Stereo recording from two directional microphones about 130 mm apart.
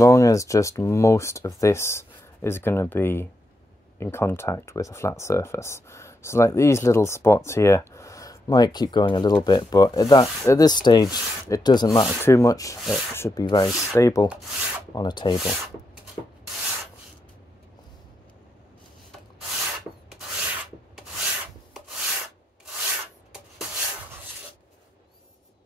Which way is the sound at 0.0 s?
25° left (ahead or behind).